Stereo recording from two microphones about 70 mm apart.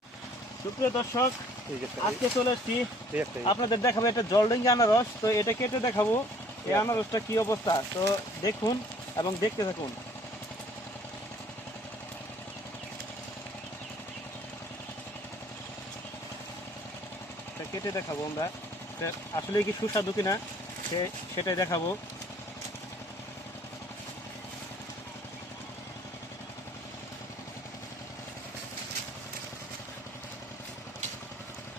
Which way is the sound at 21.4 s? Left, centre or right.
Left.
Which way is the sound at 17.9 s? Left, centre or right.
Left.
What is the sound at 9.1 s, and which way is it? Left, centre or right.
Speech, left.